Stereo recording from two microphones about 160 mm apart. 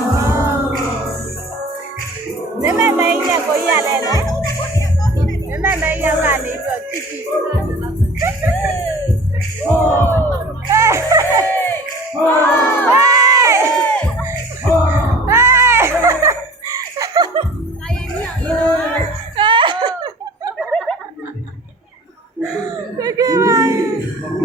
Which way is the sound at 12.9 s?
20° right (ahead or behind).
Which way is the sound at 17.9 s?
5° left (ahead or behind).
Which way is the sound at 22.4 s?
20° right (ahead or behind).